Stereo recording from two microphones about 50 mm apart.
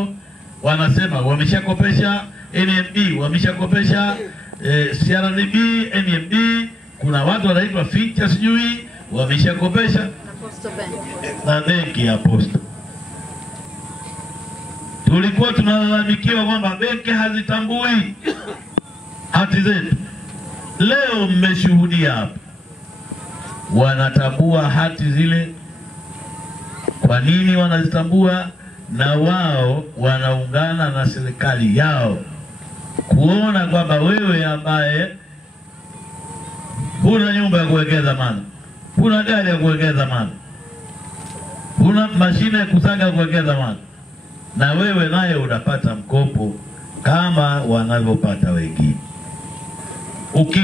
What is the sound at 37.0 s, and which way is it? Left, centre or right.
Speech, left.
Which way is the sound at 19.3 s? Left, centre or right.
Left.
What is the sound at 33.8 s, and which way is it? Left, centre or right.
Speech, left.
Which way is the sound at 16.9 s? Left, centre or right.
Left.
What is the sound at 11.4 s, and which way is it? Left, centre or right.
Speech, left.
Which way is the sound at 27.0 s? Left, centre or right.
Left.